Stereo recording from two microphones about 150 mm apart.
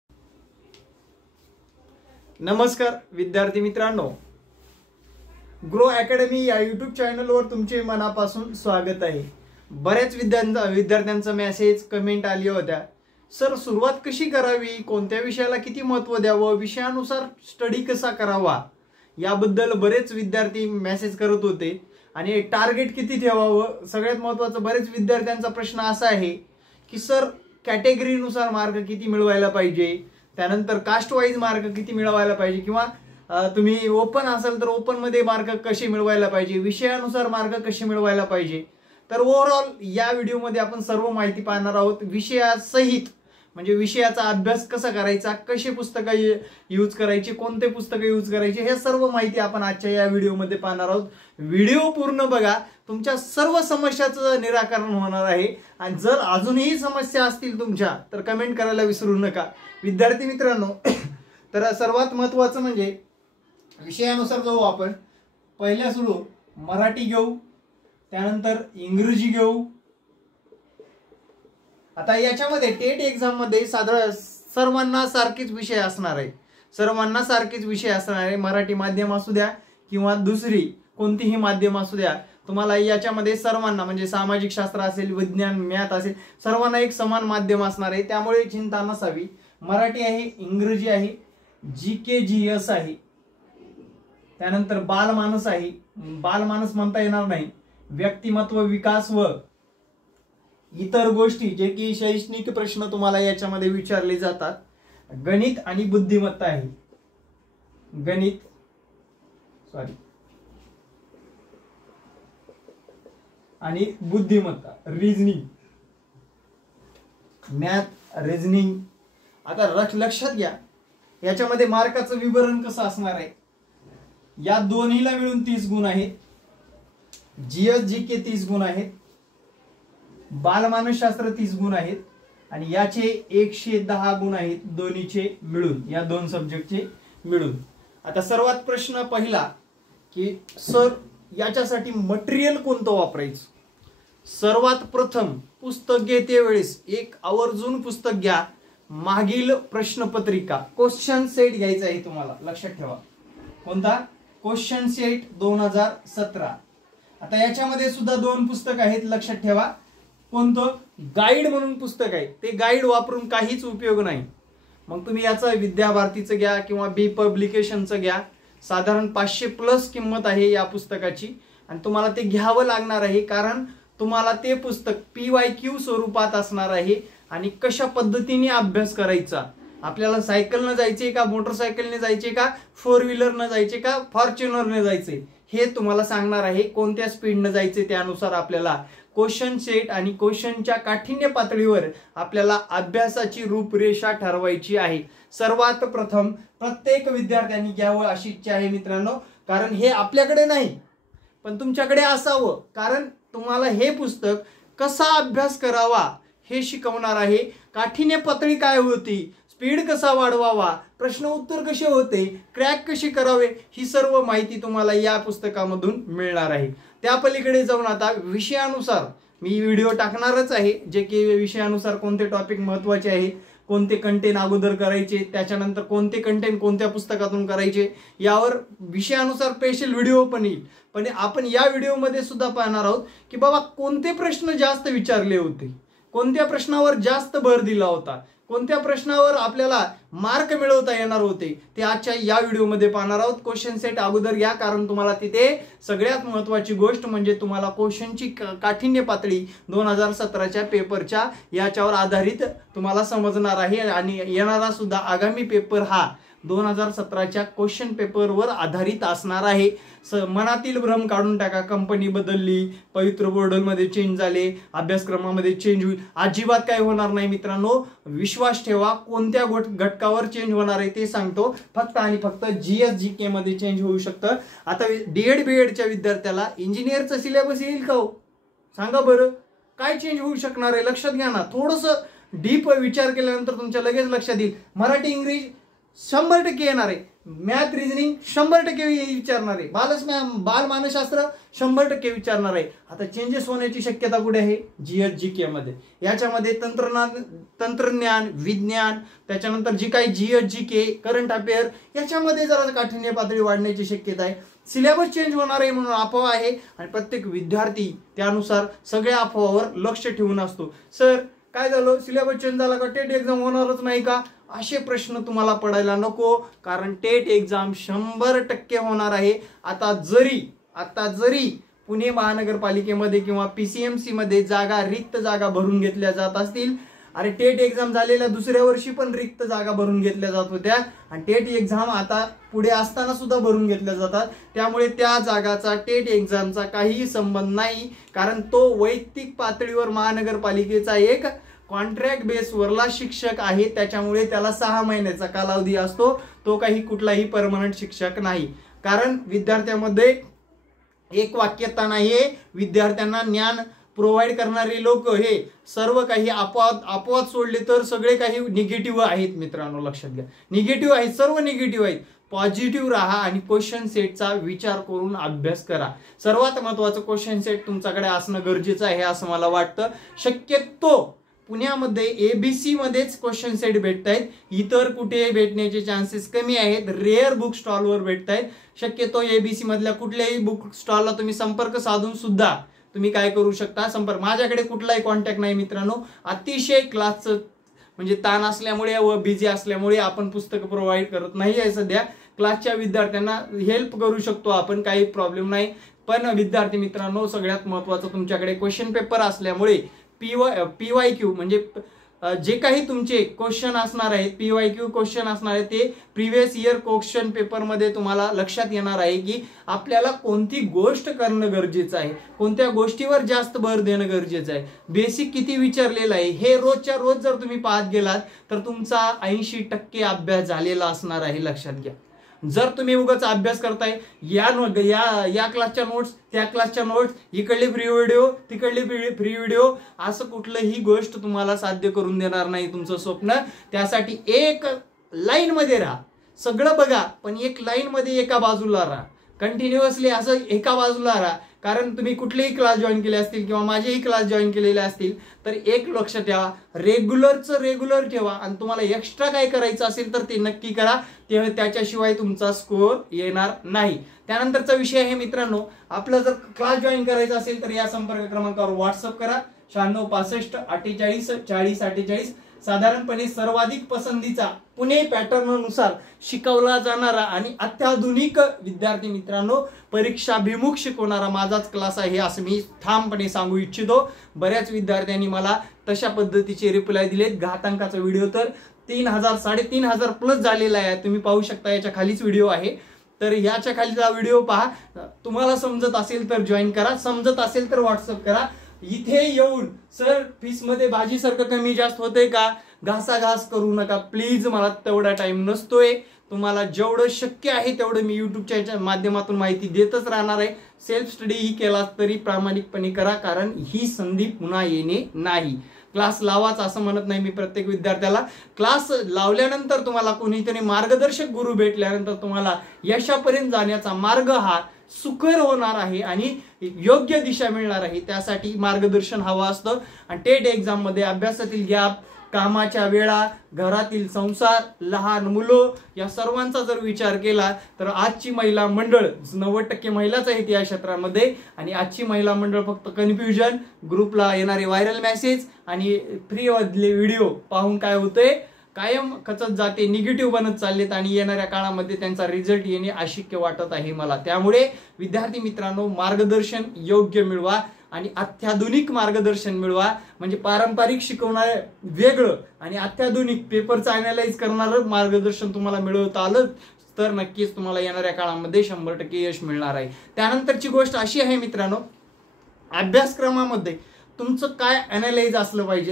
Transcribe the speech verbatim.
नमस्कार विद्यार्थी मित्रांनो, ग्रो अकॅडमी या यूट्यूब चॅनलवर तुमचे मनापासून स्वागत आहे। बऱ्याच विद्यार्थ्यांचा विद्यार्थ्यांचा मेसेज कमेंट आली होत्या, सर सुरुवात कशी करावी, कोणत्या विषयाला किती महत्त्व द्यावं, विषयानुसार स्टडी कसा करावा याबद्दल बरेच विद्यार्थी मेसेज करत होते आणि टार्गेट किती ठेवावं। सगळ्यात महत्त्वाचं बरेच विद्यार्थ्यांचा प्रश्न असा आहे की सर कॅटेगरीनुसार मार्क किती मिळवायला पाहिजे, त्यानंतर कास्ट वाईज मार्क किती मिळवायला पाहिजे, किंवा तुम्ही ओपन असाल तर ओपन मध्ये मार्क कसे मिळवायला पाहिजे, विषयानुसार मार्क कसे मिळवायला पाहिजे। तर ओव्हरऑल या व्हिडिओमध्ये आपण सर्व माहिती पाहणार आहोत, विषयासहित म्हणजे विषयाचा अभ्यास कसा करायचा, कसे पुस्तकं यूज करायची, कोणते पुस्तकं यूज करायचे, हे सर्व माहिती आपण आजच्या या व्हिडिओमध्ये पाहणार आहोत। व्हिडिओ पूर्ण बघा, तुमच्या सर्व समस्याचं निराकरण होणार आहे। आणि जर अजूनही समस्या असतील तुमच्या तर कमेंट करायला विसरू नका विद्यार्थी मित्रांनो। तर सर्वात महत्त्वाचं म्हणजे विषयानुसार जाऊ आपण, पहिल्या सुरू मराठी घेऊ, त्यानंतर इंग्रजी घेऊ। आता याच्यामध्ये टेट एक्झाम मध्ये साधारण सर्वांना सारखीच विषय असणार आहे, सर्वांना सारखीच विषय असणार आहे। मराठी माध्यम असू द्या किंवा दुसरी कोणतीही माध्यम असू द्या, तुम्हाला याच्यामध्ये सर्वांना म्हणजे सामाजिक शास्त्र असेल, विज्ञान, मॅथ असेल, सर्वांना एक समान माध्यम असणार आहे, त्यामुळे चिंता नसावी। मराठी आहे, इंग्रजी आहे, जी के जी एस आहे, त्यानंतर बालमानस आहे, बालमानस म्हणता येणार नाही, व्यक्तिमत्व विकास व इतर गोष्टी जे की शैक्षणिक प्रश्न तुम्हाला याच्यामध्ये विचारले जातात। गणित आणि बुद्धिमत्ता आहे, गणित सॉरी आणि बुद्धिमत्ता, रिझनिंग, मॅथ, रिझनिंग। आता लक्षात घ्या याच्यामध्ये मार्काचं विवरण कसं असणार आहे, या दोन्हीला मिळून तीस गुण आहेत, जीएस जी के तीस गुण आहेत, बालमानसशास्त्र तीस गुण आहेत आणि याचे एकशे दहा गुण आहेत दोन्हीचे मिळून, या दोन सब्जेक्टचे मिळून। आता सर्वात प्रश्न पहिला की सर याच्यासाठी मटेरियल कोणतं वापरायचं। सर्वात प्रथम पुस्तक घेते वेळेस एक आवर्जून पुस्तक घ्या, मागील प्रश्नपत्रिका क्वेश्चन सेट घ्यायचा आहे तुम्हाला, लक्षात ठेवा कोणता, क्वेश्चन सेट दोन हजार सतरा। आता याच्यामध्ये सुद्धा दोन पुस्तक आहेत, लक्षात ठेवा कोणतं, गाईड म्हणून पुस्तक आहे, ते गाईड वापरून काहीच उपयोग नाही। मग तुम्ही याचं विद्याभारतीचं घ्या किंवा बी पब्लिकेशनचं घ्या, साधारण पाचशे प्लस किंमत आहे या पुस्तकाची आणि तुम्हाला ते घ्यावं लागणार आहे, कारण तुम्हाला ते पुस्तक पी वाय क्यू स्वरूपात असणार आहे आणि कशा पद्धतीने अभ्यास करायचा, आपल्याला सायकलनं जायचे का, मोटरसायकलने जायचे का, फोर व्हीलरनं जायचे का, फॉर्च्युनरने जायचे, हे तुम्हाला सांगणार आहे। कोणत्या स्पीडनं जायचे त्यानुसार आपल्याला क्वेश्चन सेट आणि क्वेश्चनच्या काठिण्य पातळीवर आपल्याला अभ्यासाची रूपरेषा ठरवायची आहे। सर्वात प्रथम प्रत्येक विद्यार्थ्यांनी घ्यावं अशी इच्छा आहे मित्रांनो, कारण हे आपल्याकडे नाही पण तुमच्याकडे असावं, कारण तुम्हाला हे पुस्तक कसा अभ्यास करावा हे शिकवणार आहे। काठिण्य पातळी काय होती, स्पीड कसा वाढवावा, प्रश्न उत्तर कसे होते, क्रॅक कसे करावे, ही सर्व माहिती तुम्हाला या पुस्तकामधून मिळणार आहे। त्या पलीकडे जाऊन आता विषयानुसार मी व्हिडिओ टाकणारच आहे, जे की विषयानुसार कोणते टॉपिक महत्त्वाचे आहे, कोणते कंटेंट अगोदर करायचे, त्याच्यानंतर कोणते कंटेंट कोणत्या पुस्तकातून करायचे, यावर विषयानुसार स्पेशल व्हिडिओ पण येईल। पण आपण या व्हिडिओमध्ये सुद्धा पाहणार आहोत की बाबा कोणते प्रश्न जास्त विचारले होते, कोणत्या प्रश्नावर जास्त भर दिला होता, कोणत्या प्रश्नावर आपल्याला मार्क मिळवता येणार होते, ते आजच्या या व्हिडिओमध्ये पाहणार आहोत। क्वेश्चन सेट अगोदर घ्या, कारण तुम्हाला तिथे सगळ्यात महत्त्वाची गोष्ट म्हणजे तुम्हाला क्वेश्चनची काठिण्य पातळी दोन हजार सतराच्या पेपरच्या याच्यावर आधारित तुम्हाला समजणार आहे आणि येणारा सुद्धा आगामी पेपर हा दोन हजार सतराच्या क्वेश्चन पेपरवर आधारित असणार आहे। मनातील भ्रम काढून टाका, कंपनी बदलली, पवित्र बोर्डमध्ये चेंज झाले, अभ्यासक्रमामध्ये चेंज होईल, अजिबात काय होणार नाही मित्रांनो, विश्वास ठेवा। कोणत्या घटकावर चेंज होणार आहे ते सांगतो, फक्त आणि फक्त जीएस जी के मध्ये चेंज होऊ शकतं। आता डीएड बीएडच्या विद्यार्थ्याला इंजिनियरचा सिलेबस येईल का हो, सांगा बरं, काय चेंज होऊ शकणार आहे, लक्षात घ्या ना, थोडंसं डीप विचार केल्यानंतर तुमच्या लगेच लक्षात येईल। मराठी इंग्रजी शंभर टक्के येणार आहे. मॅथ रिझनिंग शंभर टक्के विचारणार आहे. बालस बाल मानसशास्त्र शंभर टक्के विचारणार आहे. आता चेंजेस होण्याची शक्यता कुठे आहे? जीएस जीके मध्ये. याच्यामध्ये तंत्रज्ञान तंत्रज्ञान विज्ञान त्याच्यानंतर जी काही जीएस जीके करंट अफेअर याच्यामध्ये जरा काठिण्य पातळी वाढण्याची शक्यता आहे. सिलेबस चेंज होणार आहे म्हणून अफवा आहे आणि प्रत्येक विद्यार्थी त्यानुसार सगळ्या अफवावर लक्ष ठेवून असतो. सर काय झालं, सिलेबस चेंज झाला का टेट एक्झाम होणारच नाही का, असे प्रश्न तुम्हाला पडायला नको. कारण टेट एक्झाम शंभर टक्के होणार आहे. आता जरी आता जरी पुणे महानगरपालिकेमध्ये किंवा पीसीएमसी मध्ये जागा रिक्त जागा भरून घेतल्या जात असतील, अरे टेट एक्झाम झालेल्या दुसऱ्या वर्षी पण रिक्त जागा भरून घेतल्या जात होत्या आणि टेट एक्झाम आता पुढे असताना सुद्धा भरून घेतल्या जातात. त्यामुळे त्या जागाचा टेट एक्झामचा काहीही संबंध नाही. कारण तो वैयक्तिक पातळीवर महानगरपालिकेचा एक कॉन्ट्रॅक्ट बेसवरला शिक्षक आहे. त्याच्यामुळे त्याला सहा महिन्याचा कालावधी असतो. तो काही कुठलाही परमनंट शिक्षक नाही. कारण विद्यार्थ्यांमध्ये एक वाक्यता नाहीये. विद्यार्थ्यांना ज्ञान प्रोव्हाइड करणारे लोक हे सर्व काही अपवाद अपवाद सोडले तर सगळे काही निगेटिव्ह आहेत मित्रांनो, लक्षात घ्या. निगेटिव्ह आहेत, सर्व निगेटिव्ह आहेत. पॉझिटिव्ह राहा आणि क्वेश्चन सेटचा विचार करून अभ्यास करा. सर्वात महत्वाचं क्वेश्चन सेट तुमच्याकडे असणं गरजेचं आहे असं मला वाटतं. शक्यतो पुण्यामध्ये एबीसी मध्येच क्वेश्चन सेट भेटत आहेत. इतर कुठे भेटण्याचे चान्सेस कमी आहेत. रेअर बुक स्टॉलवर भेटत आहेत. शक्यतो एबीसी मधल्या कुठल्याही बुक स्टॉलला तुम्ही संपर्क साधून सुद्धा तुम्ही काय करू शकता, संपर्क. माझ्याकडे कुठलाही कॉन्टॅक्ट नाही मित्रांनो. अतिशय क्लासचं म्हणजे ताण असल्यामुळे व बिझी असल्यामुळे आपण पुस्तकं प्रोव्हाइड करत नाही आहे सध्या. क्लासच्या विद्यार्थ्यांना हेल्प करू शकतो आपण, काही प्रॉब्लेम नाही. पण विद्यार्थी मित्रांनो, सगळ्यात महत्वाचं तुमच्याकडे क्वेश्चन पेपर असल्यामुळे पीवाय पीवाय क्यू म्हणजे जे काही तुमचे क्वेश्चन असणार आहेत, पीवाय क्यू क्वेश्चन असणार आहेत, ते प्रिव्हियस इयर क्वेश्चन पेपर मध्ये तुम्हाला लक्षात येणार आहे की आपल्याला कोणती गोष्ट करणं गरजेचं आहे, कोणत्या गोष्टीवर जास्त भर देणं गरजेचं आहे, बेसिक किती विचारलेलं आहे. हे रोजच्या रोज जर तुम्ही पाहत गेलात तर तुमचा ऐंशी टक्के अभ्यास झालेला असणार आहे, लक्षात घ्या. जर तुम्ही उगाच अभ्यास करताय, या या या क्लासच्या नोट्स, त्या क्लासच्या notes, इकडली free video, तिकडली free video, असं कुठलीही गोष्ट तुम्हाला साध्य करून देणार नाही तुमचं स्वप्न. त्यासाठी एक लाईन मध्ये राहा, सगळं बघा पण एक लाईन मध्ये एका बाजूला राहा, कंटिन्युअसली असं एका बाजूला राहा. कारण तुम्ही कुठलेही क्लास जॉईन केले असतील किंवा माझेही क्लास जॉईन केलेले असतील तर एक लक्ष ठेवा, रेग्युलरचं रेग्युलर ठेवा आणि तुम्हाला एक्स्ट्रा काय करायचं असेल तर ते नक्की करा. ते त्याच्याशिवाय तुमचा स्कोअर येणार नाही. त्यानंतरचा विषय आहे मित्रांनो, आपलं जर क्लास जॉईन करायचा असेल तर या संपर्क क्रमांकावर व्हॉट्सअप करा. शहाण्णव पासष्ट अठ्ठेचाळीस चाळीस अठ्ठेचाळीस. साधारणपणे सर्वाधिक पसंतीचा पुणे पॅटर्ननुसार शिकवला जाणारा आणि अत्याधुनिक विद्यार्थी मित्रांनो परीक्षाभिमुख शिकवणारा माझाच क्लास आहे असं मी ठामपणे सांगू इच्छितो. बऱ्याच विद्यार्थ्यांनी मला तशा पद्धतीचे रिप्लाय दिलेत. घातांकाचा व्हिडिओ तर तीन हजार साडेतीन हजार प्लस झालेला आहे, तुम्ही पाहू शकता. याच्या खालीच व्हिडिओ आहे, तर याच्या खालीचा व्हिडिओ पहा. तुम्हाला समजत असेल तर जॉईन करा, समजत असेल तर व्हॉट्सअप करा. इथे येऊन सर फीस मध्ये भाजी सारखं कमी जास्त होते का, घासाघास करू नका प्लीज. मला तेवढा टाइम नसतोय. तुम्हाला जेवढं शक्य आहे तेवढं मी युट्यूबच्या माध्यमातून माहिती देतच राहणार आहे. सेल्फ स्टडी ही केला तरी प्रामाणिकपणे करा, कारण ही संधी पुन्हा येणे नाही. क्लास लावाच असं म्हणत नाही मी प्रत्येक विद्यार्थ्याला. क्लास लावल्यानंतर तुम्हाला कोणीतरी मार्गदर्शक गुरु भेटल्यानंतर तुम्हाला यशापर्यंत जाण्याचा मार्ग हा सुकर होणार आहे आणि योग्य दिशा मिळणार आहे. त्यासाठी मार्गदर्शन हवं असतं. आणि टेट एक्झाम मध्ये अभ्यासातील गॅप, कामाच्या वेळा, घरातील संसार, लहान मुलं या सर्वांचा जर विचार केला तर आजची महिला मंडळ नव्वद टक्के महिलाच आहेत या क्षेत्रामध्ये. आणि आजची महिला मंडळ फक्त कन्फ्युजन, ग्रुपला येणारे व्हायरल मेसेज आणि फ्री मधले व्हिडिओ पाहून काय होतंय, कायम खचत जाते, निगेटिव्ह बनत चाललेत आणि येणाऱ्या काळामध्ये त्यांचा रिझल्ट येणे अशक्य वाटत आहे मला. त्यामुळे विद्यार्थी मित्रांनो मार्गदर्शन योग्य मिळवा आणि अत्याधुनिक मार्गदर्शन मिळवा. म्हणजे पारंपरिक शिकवणारे वेगळं आणि अत्याधुनिक पेपरचं अॅनालाइज करणारं मार्गदर्शन तुम्हाला मिळवता आलं तर नक्कीच तुम्हाला येणाऱ्या काळामध्ये शंभर टक्के यश मिळणार आहे. त्यानंतरची गोष्ट अशी आहे मित्रांनो, अभ्यासक्रमामध्ये तुमचं काय अॅनालाइज असलं पाहिजे.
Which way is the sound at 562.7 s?
Centre (ahead or behind).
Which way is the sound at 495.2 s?
5° right (ahead or behind).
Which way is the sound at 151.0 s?
20° right (ahead or behind).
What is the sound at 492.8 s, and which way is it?
Speech, 15° right (ahead or behind).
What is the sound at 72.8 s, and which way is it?
A woman's voice, 35° right (ahead or behind).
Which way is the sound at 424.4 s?
15° right (ahead or behind).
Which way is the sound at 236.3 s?
5° right (ahead or behind).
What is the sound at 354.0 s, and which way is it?
Speech, 5° right (ahead or behind).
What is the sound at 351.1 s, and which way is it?
A man's voice, 10° left (ahead or behind).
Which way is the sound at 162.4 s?
5° right (ahead or behind).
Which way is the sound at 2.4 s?
Centre (ahead or behind).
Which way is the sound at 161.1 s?
35° right (ahead or behind).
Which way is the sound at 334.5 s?
5° right (ahead or behind).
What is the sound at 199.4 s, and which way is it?
A man's voice, 40° right (ahead or behind).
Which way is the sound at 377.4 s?
5° right (ahead or behind).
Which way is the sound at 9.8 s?
Centre (ahead or behind).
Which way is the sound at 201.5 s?
10° right (ahead or behind).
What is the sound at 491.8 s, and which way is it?
Speech, 5° right (ahead or behind).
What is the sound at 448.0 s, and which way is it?
Speech, 5° right (ahead or behind).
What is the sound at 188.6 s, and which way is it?
A woman's voice, 5° left (ahead or behind).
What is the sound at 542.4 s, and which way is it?
A man's voice, 5° right (ahead or behind).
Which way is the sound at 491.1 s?
30° right (ahead or behind).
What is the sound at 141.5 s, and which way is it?
Speech, 20° right (ahead or behind).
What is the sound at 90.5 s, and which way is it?
Speech, 25° right (ahead or behind).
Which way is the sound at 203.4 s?
10° right (ahead or behind).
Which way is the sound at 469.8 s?
10° right (ahead or behind).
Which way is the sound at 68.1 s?
30° right (ahead or behind).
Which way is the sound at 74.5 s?
5° right (ahead or behind).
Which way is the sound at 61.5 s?
Centre (ahead or behind).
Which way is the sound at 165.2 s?
15° right (ahead or behind).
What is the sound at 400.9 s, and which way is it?
Speech, 5° right (ahead or behind).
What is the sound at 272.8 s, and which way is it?
Speech, 35° right (ahead or behind).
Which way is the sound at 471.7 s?
Centre (ahead or behind).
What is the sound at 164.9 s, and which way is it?
Speech, 10° right (ahead or behind).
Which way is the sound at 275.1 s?
5° right (ahead or behind).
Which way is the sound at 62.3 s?
15° right (ahead or behind).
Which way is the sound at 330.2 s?
15° right (ahead or behind).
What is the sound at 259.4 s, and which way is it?
Speech, centre (ahead or behind).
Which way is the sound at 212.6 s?
Centre (ahead or behind).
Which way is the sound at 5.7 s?
15° right (ahead or behind).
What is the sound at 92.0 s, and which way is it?
Speech, 20° right (ahead or behind).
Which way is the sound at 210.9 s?
25° right (ahead or behind).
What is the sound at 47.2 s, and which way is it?
Speech, 5° right (ahead or behind).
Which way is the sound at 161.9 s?
20° right (ahead or behind).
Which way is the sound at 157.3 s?
30° right (ahead or behind).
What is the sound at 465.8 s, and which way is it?
Speech, 20° right (ahead or behind).